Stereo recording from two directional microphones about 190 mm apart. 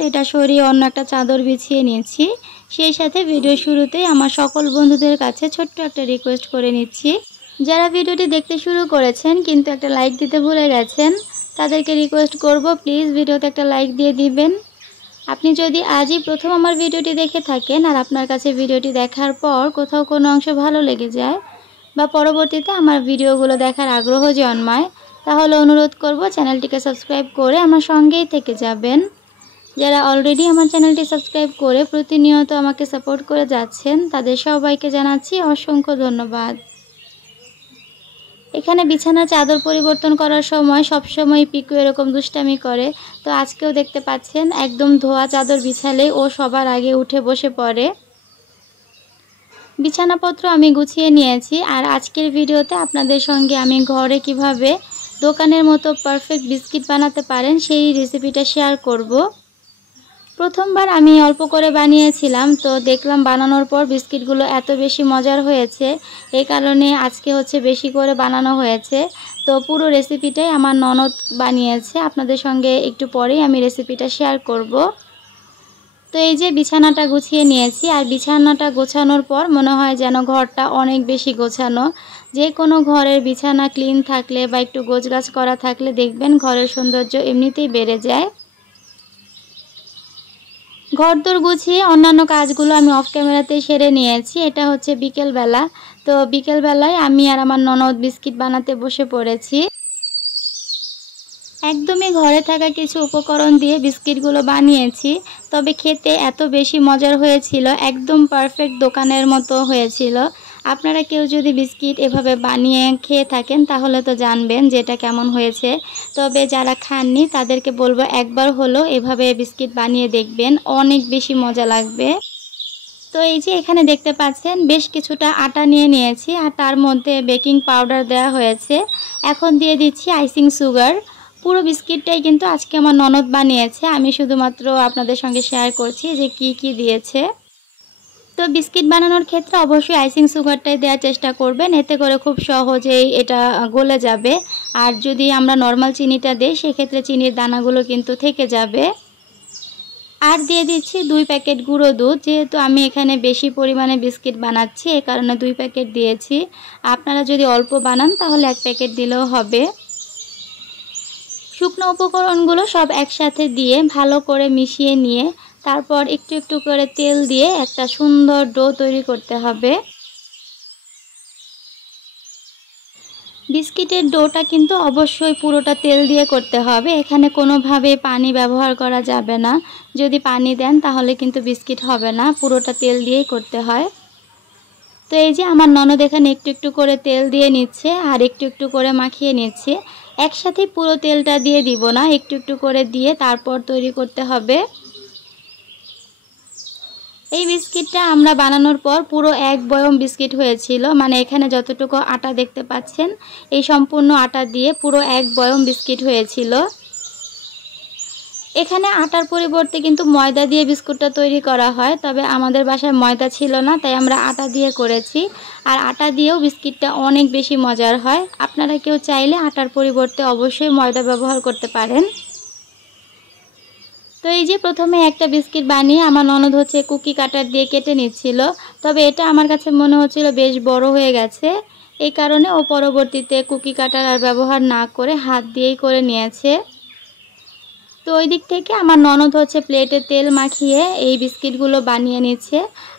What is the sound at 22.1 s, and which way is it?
Speech, 25° left (ahead or behind).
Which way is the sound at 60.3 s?
30° left (ahead or behind).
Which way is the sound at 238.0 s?
30° left (ahead or behind).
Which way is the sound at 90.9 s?
25° left (ahead or behind).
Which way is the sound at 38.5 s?
30° left (ahead or behind).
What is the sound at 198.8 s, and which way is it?
Speech, 35° left (ahead or behind).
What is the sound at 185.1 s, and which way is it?
Speech, 35° left (ahead or behind).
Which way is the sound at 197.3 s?
35° left (ahead or behind).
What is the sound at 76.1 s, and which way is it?
Speech, 25° left (ahead or behind).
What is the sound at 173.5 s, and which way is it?
Speech, 35° left (ahead or behind).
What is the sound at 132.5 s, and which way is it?
Speech, 35° left (ahead or behind).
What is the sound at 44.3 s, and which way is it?
Speech, 25° left (ahead or behind).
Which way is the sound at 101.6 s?
45° left (ahead or behind).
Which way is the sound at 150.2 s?
35° left (ahead or behind).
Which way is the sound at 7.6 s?
25° left (ahead or behind).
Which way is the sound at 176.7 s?
35° left (ahead or behind).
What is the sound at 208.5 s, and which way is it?
Speech, 30° left (ahead or behind).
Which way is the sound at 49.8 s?
25° left (ahead or behind).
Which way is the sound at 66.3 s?
30° left (ahead or behind).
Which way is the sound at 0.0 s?
45° left (ahead or behind).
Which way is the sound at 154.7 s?
35° left (ahead or behind).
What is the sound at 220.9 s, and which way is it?
Speech, 30° left (ahead or behind).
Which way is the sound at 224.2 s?
30° left (ahead or behind).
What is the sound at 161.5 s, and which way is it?
Speech, 30° left (ahead or behind).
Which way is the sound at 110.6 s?
40° left (ahead or behind).